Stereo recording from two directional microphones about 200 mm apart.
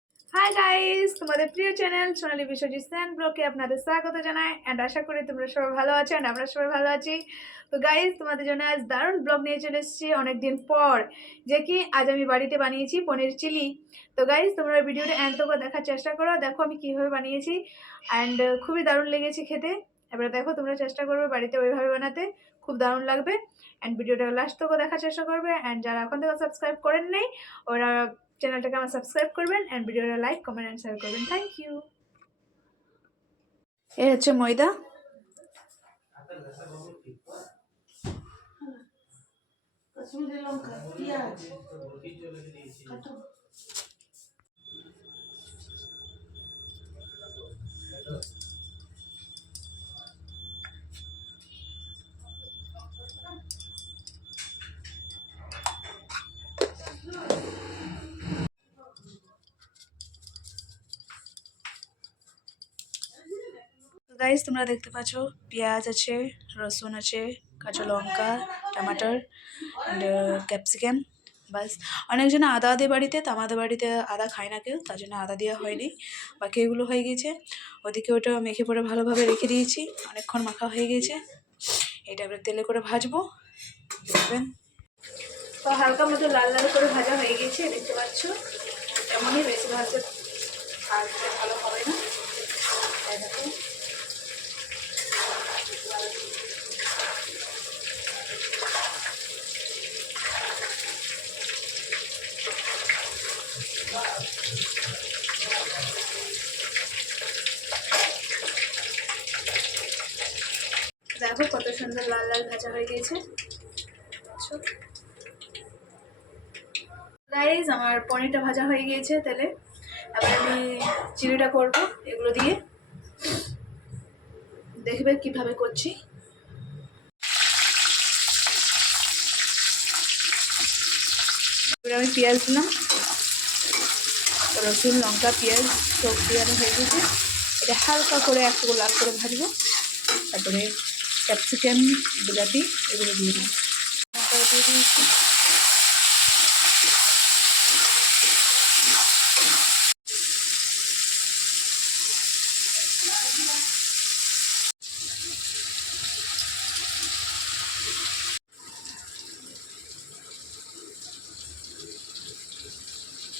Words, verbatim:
Hi guys, তোমাদের প্রিয় channel সোনালী বিশ্বজিৎ সেন ব্লগে আপনাদের স্বাগত জানাই এন্ড আশা করি তোমরা সবাই ভালো আছো এন্ড আমরা সবাই ভালো আছি। তো গাইস, তোমাদের জন্য আজ দারুণ ব্লগ নিয়ে চলে এসেছি অনেকদিন পর, যে কি আজ আমি বাড়িতে বানিয়েছি পনির চিলি। তো গাইস, তোমরা ভিডিওটা এন্ড তক দেখার চেষ্টা করো, দেখো আমি কীভাবে বানিয়েছি অ্যান্ড খুবই দারুণ লেগেছে খেতে। এবার দেখো তোমরা চেষ্টা করবে বাড়িতে ওইভাবে বানাতে, খুব দারুণ লাগবে অ্যান্ড ভিডিওটা লাস্ট তক দেখার চেষ্টা করবে অ্যান্ড যারা এখন থেকে সাবস্ক্রাইব করেন নাই ওরা চ্যানেলটাকে আমার সাবস্ক্রাইব করবেন অ্যান্ড ভিডিওটা লাইক কমেন্ট অ্যান্ড শেয়ার করবেন। Thank you. এ হচ্ছে ময়দা, গাইস তোমরা দেখতে পাচ্ছ পেঁয়াজ আছে, রসুন আছে, কাঁচা লঙ্কা, টমাটার অ্যান্ড ক্যাপসিকাম, বাস। অনেকজন আদা দিয়ে বাড়িতে, তো আমাদের বাড়িতে আদা খায় না কেউ, তার জন্য আদা দেওয়া হয়নি, বাকি এগুলো হয়ে গেছে। ওদিকে ওটা মেখে পরে ভালোভাবে রেখে দিয়েছি, অনেকক্ষণ মাখা হয়ে গেছে। এটা এবার তেলে করে ভাজবো, দেখবেন। তো হালকা মতো লাল লাল করে ভাজা হয়ে গেছে, দেখতে পাচ্ছ। তেমনই বেশি ভাজতে আর ভালো হবে না, দেখো। দেখো কত সুন্দর লাল লাল ভাজা হয়ে গেছে। গাইস, আমার পনিরটা ভাজা হয়ে গিয়েছে তেলে। এবার আমি চিলিটা করব এগুলো দিয়ে, দেখবে কিভাবে করছি। এবার আমি পেঁয়াজ দিলাম, রসুন, লঙ্কা, পেঁয়াজ সব দিয়ে হয়ে গেছে। এটা হালকা করে একটু লাল করে ভাজবো, তারপরে ক্যাপসিকাম, বিলাতি এগুলো দিয়ে দিই, লঙ্কা দিয়ে দিয়েছি।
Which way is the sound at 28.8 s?
5° right (ahead or behind).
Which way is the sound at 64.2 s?
5° left (ahead or behind).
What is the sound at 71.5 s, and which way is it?
A woman's voice, centre (ahead or behind).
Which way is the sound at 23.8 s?
10° left (ahead or behind).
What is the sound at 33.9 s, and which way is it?
Speech, 10° right (ahead or behind).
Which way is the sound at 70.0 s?
Centre (ahead or behind).